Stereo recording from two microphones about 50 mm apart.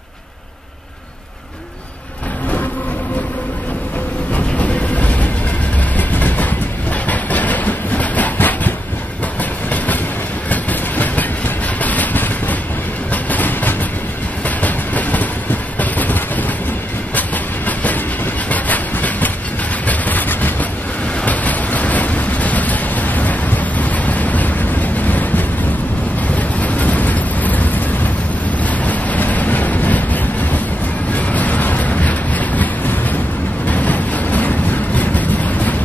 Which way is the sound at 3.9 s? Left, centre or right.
Left.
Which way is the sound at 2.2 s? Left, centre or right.
Left.